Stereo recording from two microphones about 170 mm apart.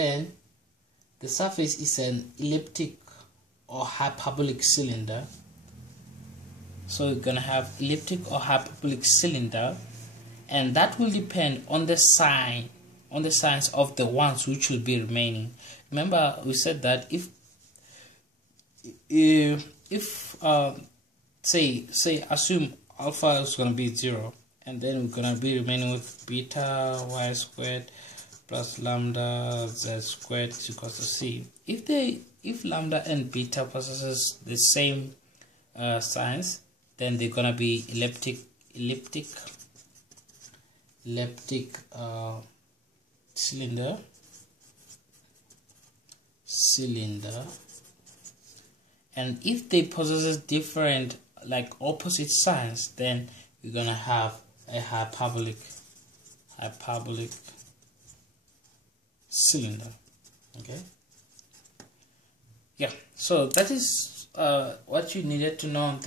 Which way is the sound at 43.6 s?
40° left (ahead or behind).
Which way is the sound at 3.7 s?
35° left (ahead or behind).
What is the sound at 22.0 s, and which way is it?
Speech, 45° left (ahead or behind).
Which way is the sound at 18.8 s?
45° left (ahead or behind).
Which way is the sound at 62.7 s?
50° left (ahead or behind).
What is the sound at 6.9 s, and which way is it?
Speech, 45° left (ahead or behind).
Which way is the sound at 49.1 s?
45° left (ahead or behind).